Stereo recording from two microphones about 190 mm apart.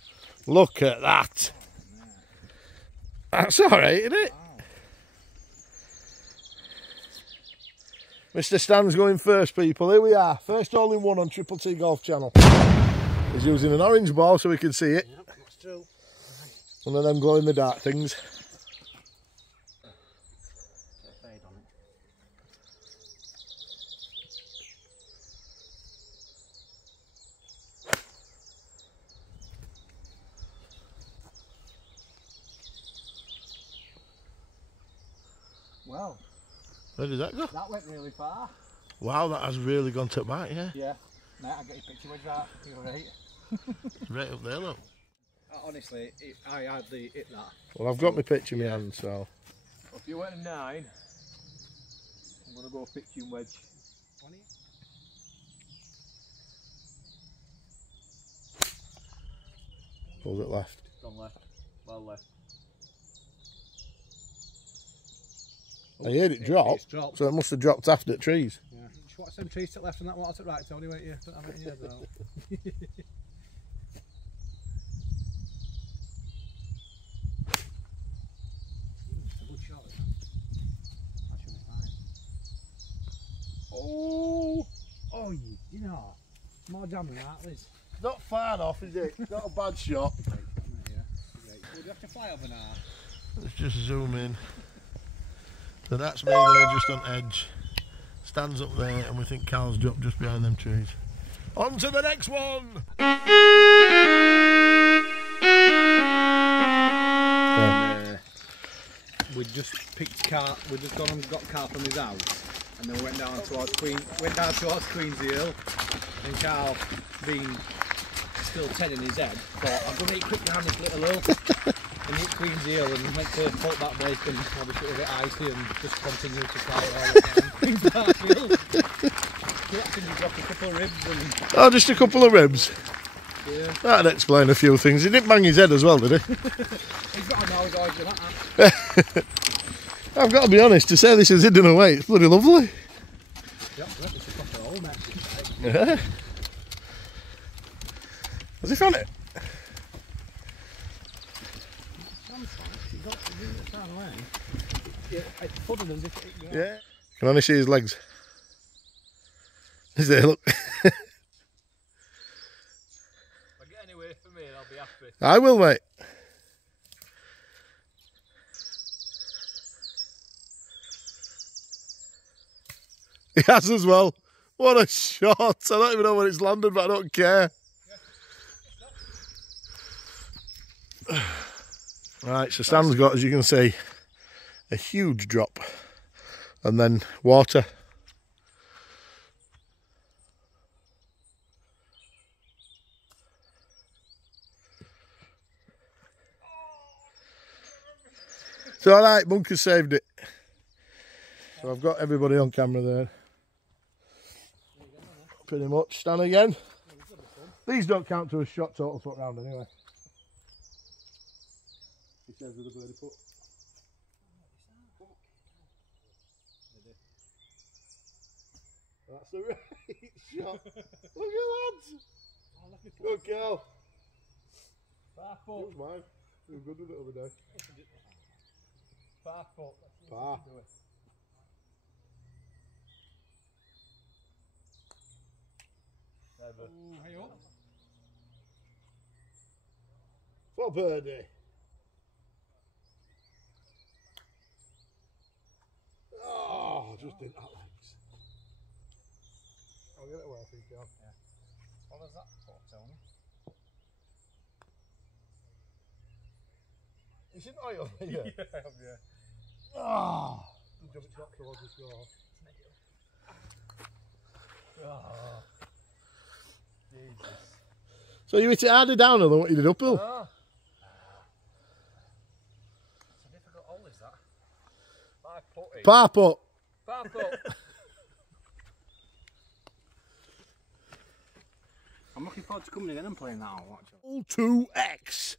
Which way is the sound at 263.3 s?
5° right (ahead or behind).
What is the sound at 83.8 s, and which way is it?
Bird, 50° left (ahead or behind).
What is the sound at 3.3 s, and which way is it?
Speech, 10° right (ahead or behind).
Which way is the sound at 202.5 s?
50° right (ahead or behind).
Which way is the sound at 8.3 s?
Centre (ahead or behind).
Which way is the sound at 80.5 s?
55° right (ahead or behind).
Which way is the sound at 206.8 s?
5° right (ahead or behind).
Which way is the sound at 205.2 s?
20° right (ahead or behind).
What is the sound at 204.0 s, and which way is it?
Owl, 55° right (ahead or behind).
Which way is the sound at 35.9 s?
15° right (ahead or behind).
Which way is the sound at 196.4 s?
60° left (ahead or behind).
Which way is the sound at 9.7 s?
10° right (ahead or behind).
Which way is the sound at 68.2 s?
60° left (ahead or behind).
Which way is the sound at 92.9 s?
5° right (ahead or behind).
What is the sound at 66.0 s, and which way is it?
Speech, 30° left (ahead or behind).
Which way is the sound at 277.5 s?
25° right (ahead or behind).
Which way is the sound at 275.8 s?
25° right (ahead or behind).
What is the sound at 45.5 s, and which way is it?
Speech, 60° left (ahead or behind).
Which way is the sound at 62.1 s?
55° right (ahead or behind).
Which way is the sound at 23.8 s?
70° right (ahead or behind).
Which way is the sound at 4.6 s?
10° right (ahead or behind).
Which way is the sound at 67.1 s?
20° left (ahead or behind).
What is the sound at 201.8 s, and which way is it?
Speech, 15° left (ahead or behind).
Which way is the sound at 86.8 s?
55° left (ahead or behind).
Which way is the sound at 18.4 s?
20° right (ahead or behind).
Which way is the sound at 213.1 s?
65° right (ahead or behind).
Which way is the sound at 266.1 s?
20° right (ahead or behind).